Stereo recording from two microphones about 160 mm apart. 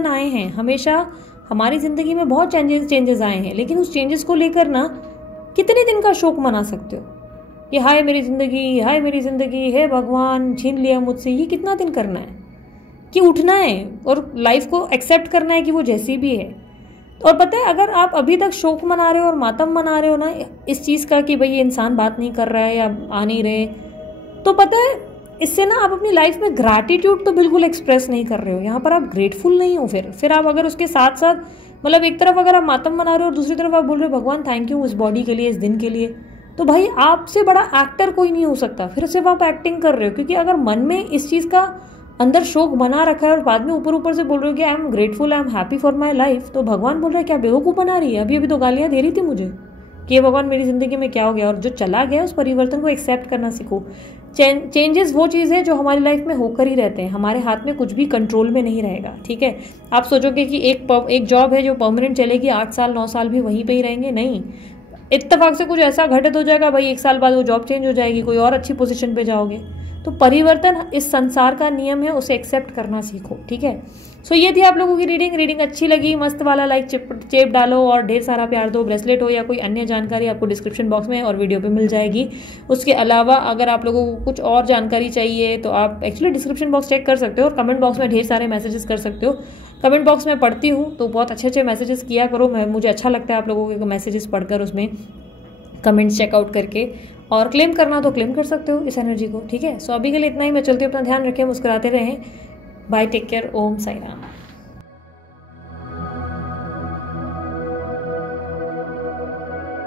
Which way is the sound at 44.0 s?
30° left (ahead or behind).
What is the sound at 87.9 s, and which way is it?
A woman's voice, 30° left (ahead or behind).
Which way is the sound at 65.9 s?
30° left (ahead or behind).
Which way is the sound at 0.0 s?
35° left (ahead or behind).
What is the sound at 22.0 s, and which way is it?
A woman's voice, 30° left (ahead or behind).